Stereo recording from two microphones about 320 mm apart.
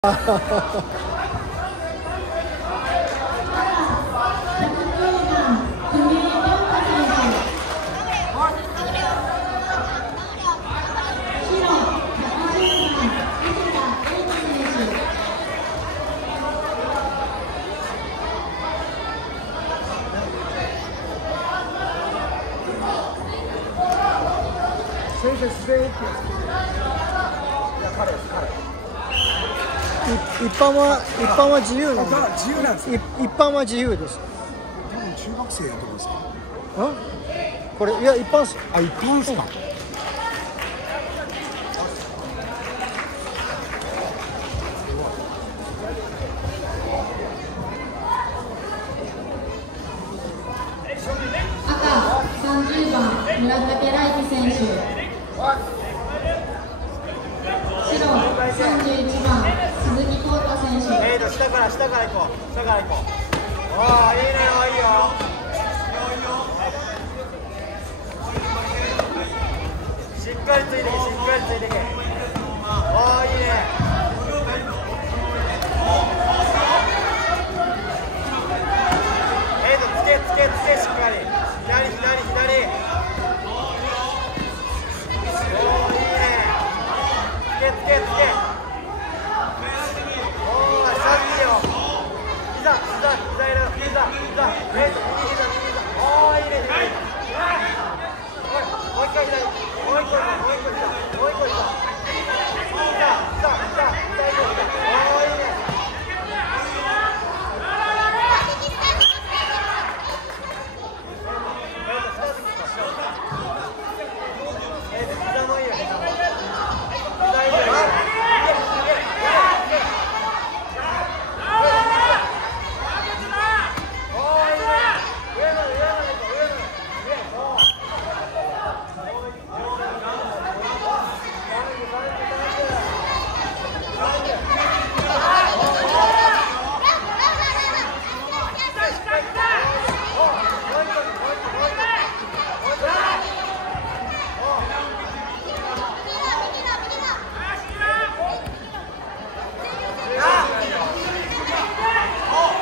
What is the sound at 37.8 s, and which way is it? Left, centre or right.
Speech, centre.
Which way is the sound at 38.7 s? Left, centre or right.
Left.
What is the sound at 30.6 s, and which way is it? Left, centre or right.
Speech, centre.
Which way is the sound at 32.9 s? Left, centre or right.
Centre.